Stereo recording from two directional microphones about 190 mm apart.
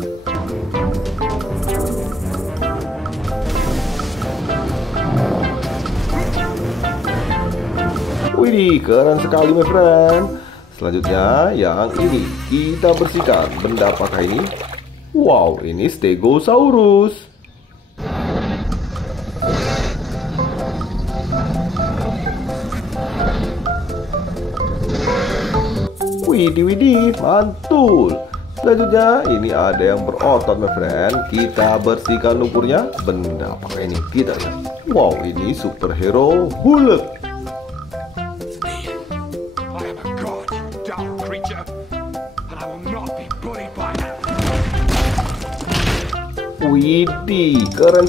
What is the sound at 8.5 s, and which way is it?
Speech, 30° left (ahead or behind).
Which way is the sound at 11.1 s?
25° left (ahead or behind).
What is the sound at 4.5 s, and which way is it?
Music, centre (ahead or behind).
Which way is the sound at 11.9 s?
Centre (ahead or behind).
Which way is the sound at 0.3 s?
Centre (ahead or behind).